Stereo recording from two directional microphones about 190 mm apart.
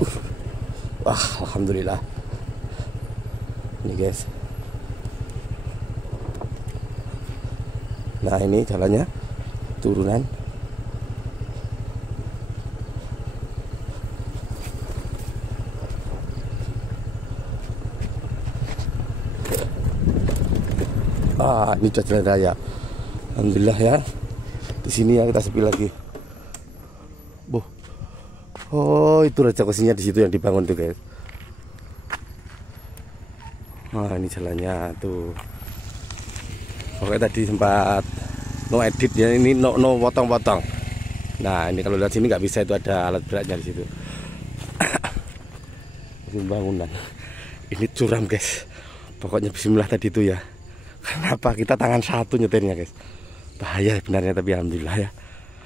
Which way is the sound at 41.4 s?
Centre (ahead or behind).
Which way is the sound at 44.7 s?
10° left (ahead or behind).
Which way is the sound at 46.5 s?
25° left (ahead or behind).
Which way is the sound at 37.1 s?
10° left (ahead or behind).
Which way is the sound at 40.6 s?
50° left (ahead or behind).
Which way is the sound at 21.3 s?
25° right (ahead or behind).